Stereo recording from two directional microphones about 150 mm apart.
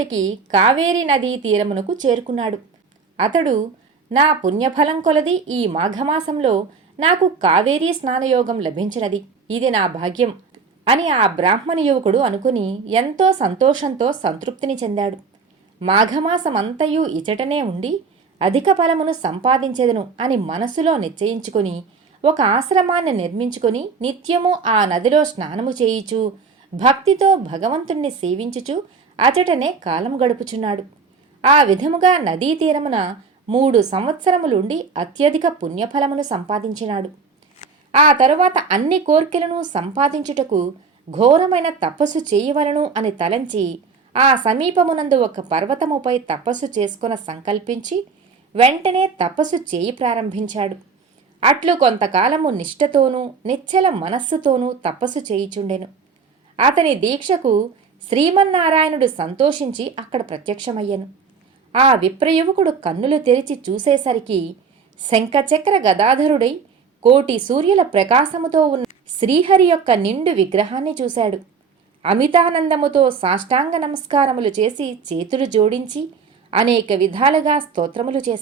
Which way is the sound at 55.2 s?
55° right (ahead or behind).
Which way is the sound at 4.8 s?
30° right (ahead or behind).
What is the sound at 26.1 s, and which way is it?
A woman's voice, 40° right (ahead or behind).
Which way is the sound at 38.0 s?
60° right (ahead or behind).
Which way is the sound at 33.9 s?
30° right (ahead or behind).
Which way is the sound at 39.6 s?
50° right (ahead or behind).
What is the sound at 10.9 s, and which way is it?
A woman's voice, 25° right (ahead or behind).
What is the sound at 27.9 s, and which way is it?
A woman's voice, 45° right (ahead or behind).